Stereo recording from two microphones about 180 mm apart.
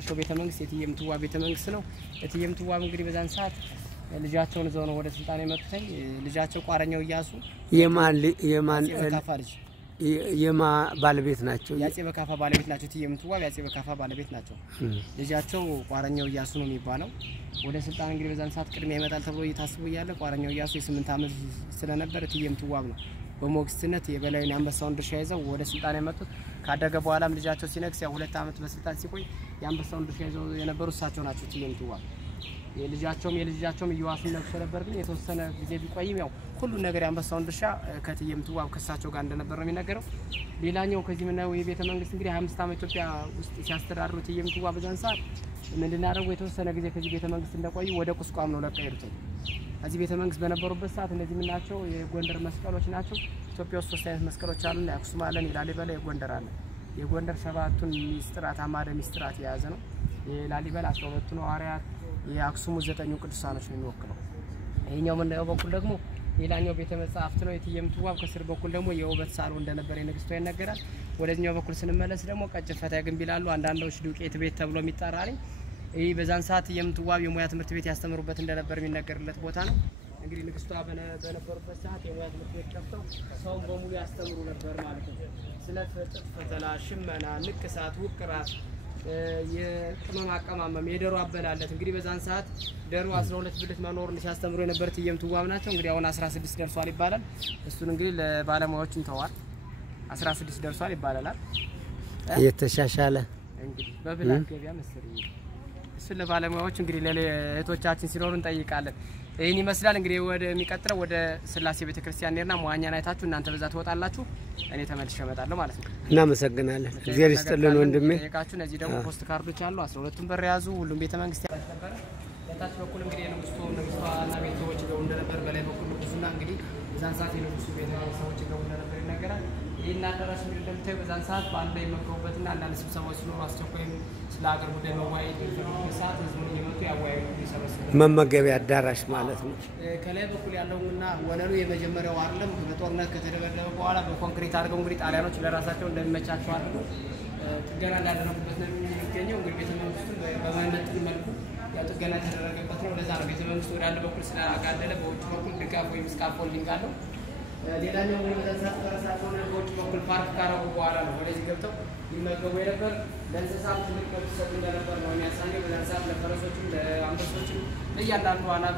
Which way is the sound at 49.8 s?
20° right (ahead or behind).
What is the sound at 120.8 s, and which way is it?
Speech, 25° right (ahead or behind).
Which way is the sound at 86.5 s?
30° right (ahead or behind).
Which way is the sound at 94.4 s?
50° right (ahead or behind).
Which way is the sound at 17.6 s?
40° right (ahead or behind).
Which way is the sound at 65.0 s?
15° right (ahead or behind).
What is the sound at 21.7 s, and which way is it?
Speech, 50° right (ahead or behind).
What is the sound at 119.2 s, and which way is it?
Speech, 20° left (ahead or behind).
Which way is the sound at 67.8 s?
45° right (ahead or behind).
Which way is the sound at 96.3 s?
40° right (ahead or behind).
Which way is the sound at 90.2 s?
60° right (ahead or behind).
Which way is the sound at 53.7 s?
10° right (ahead or behind).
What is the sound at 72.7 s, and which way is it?
Speech, 60° right (ahead or behind).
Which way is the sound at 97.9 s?
25° right (ahead or behind).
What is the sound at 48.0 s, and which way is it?
Speech, 25° right (ahead or behind).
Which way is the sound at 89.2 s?
70° right (ahead or behind).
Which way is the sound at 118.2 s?
10° right (ahead or behind).